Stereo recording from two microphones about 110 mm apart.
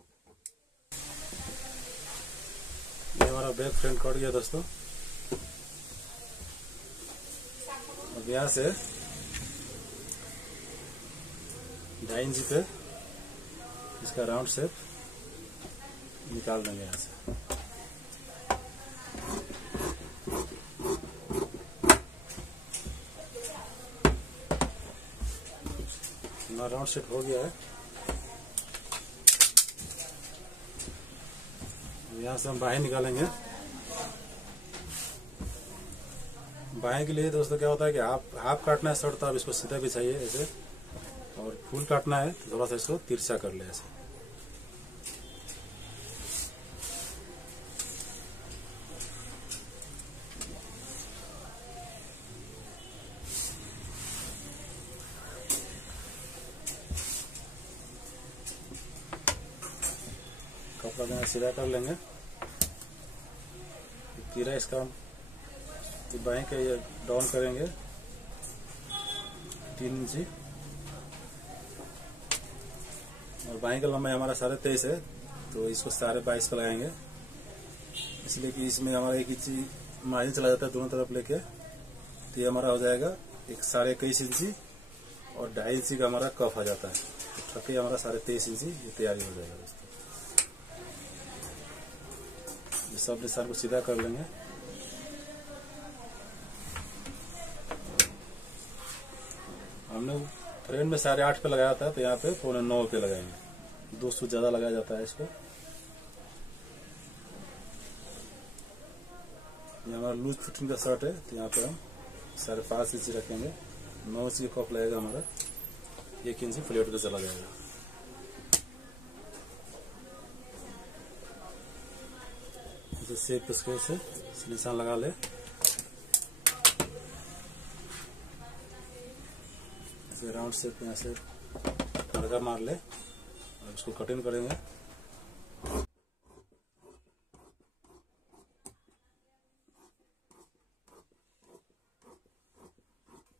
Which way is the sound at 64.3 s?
15° left (ahead or behind).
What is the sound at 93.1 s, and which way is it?
Speech, 10° left (ahead or behind).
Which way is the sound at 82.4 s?
25° right (ahead or behind).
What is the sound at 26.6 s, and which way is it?
Speech, 10° left (ahead or behind).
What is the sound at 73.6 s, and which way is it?
A man's voice, 15° right (ahead or behind).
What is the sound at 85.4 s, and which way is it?
Speech, 25° right (ahead or behind).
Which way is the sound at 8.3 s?
15° left (ahead or behind).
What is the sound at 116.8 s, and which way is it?
A man's voice, 15° right (ahead or behind).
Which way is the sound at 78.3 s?
25° right (ahead or behind).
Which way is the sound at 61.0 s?
20° left (ahead or behind).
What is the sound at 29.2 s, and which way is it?
Typewriter, centre (ahead or behind).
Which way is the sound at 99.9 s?
15° left (ahead or behind).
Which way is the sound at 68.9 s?
20° right (ahead or behind).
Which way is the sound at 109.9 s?
30° right (ahead or behind).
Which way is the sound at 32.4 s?
15° right (ahead or behind).